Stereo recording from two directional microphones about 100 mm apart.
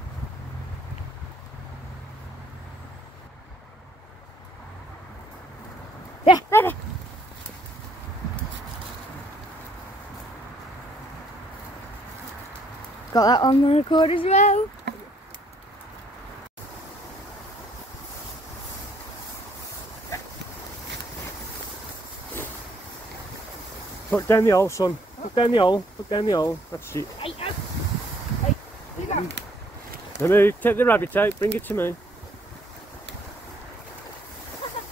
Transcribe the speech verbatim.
Ja, hadi. Got that on the record as well. Put down the hole, son. Put down the hole. Put down the hole. That's it. Hey, hey, hey, let me take the rabbit out. Bring it to me.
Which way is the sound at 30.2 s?
25° left (ahead or behind).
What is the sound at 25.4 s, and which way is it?
Speech, 55° left (ahead or behind).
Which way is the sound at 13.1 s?
40° left (ahead or behind).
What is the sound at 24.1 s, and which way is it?
Speech, 30° left (ahead or behind).